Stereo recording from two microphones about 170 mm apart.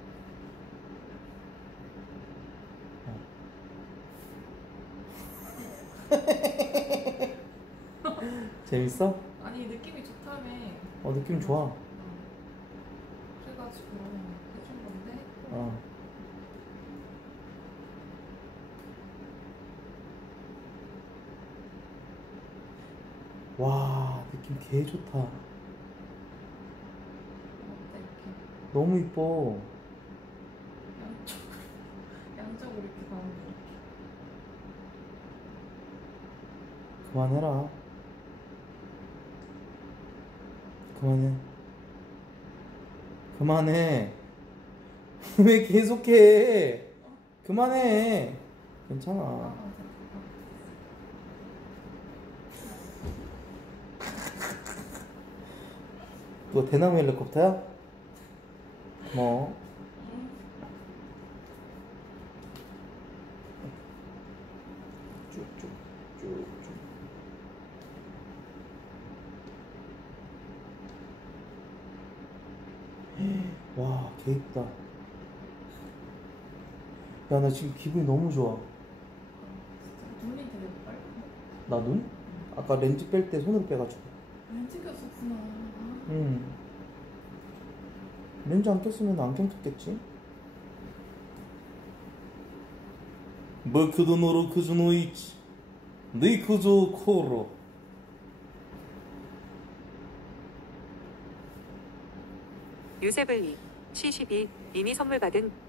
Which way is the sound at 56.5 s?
20° right (ahead or behind).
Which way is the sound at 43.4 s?
20° right (ahead or behind).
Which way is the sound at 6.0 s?
20° right (ahead or behind).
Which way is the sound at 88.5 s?
25° right (ahead or behind).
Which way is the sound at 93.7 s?
20° right (ahead or behind).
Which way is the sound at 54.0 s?
20° right (ahead or behind).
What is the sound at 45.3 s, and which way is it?
Speech, 20° right (ahead or behind).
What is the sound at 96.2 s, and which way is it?
Speech, 20° right (ahead or behind).